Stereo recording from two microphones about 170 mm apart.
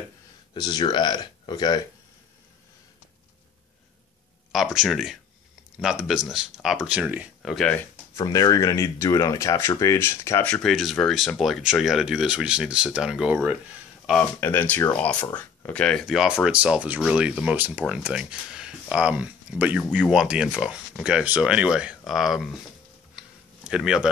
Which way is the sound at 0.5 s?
25° left (ahead or behind).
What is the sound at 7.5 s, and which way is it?
Speech, 5° left (ahead or behind).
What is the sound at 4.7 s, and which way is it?
Speech, centre (ahead or behind).